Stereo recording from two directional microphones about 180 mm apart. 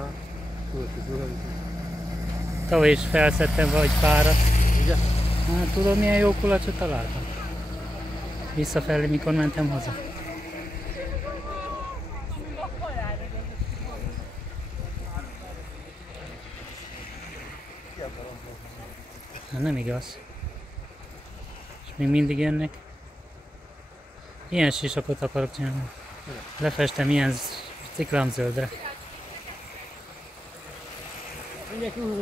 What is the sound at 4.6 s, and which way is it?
Vehicle, 45° left (ahead or behind).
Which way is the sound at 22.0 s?
5° right (ahead or behind).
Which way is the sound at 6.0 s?
5° right (ahead or behind).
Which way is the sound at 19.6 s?
5° right (ahead or behind).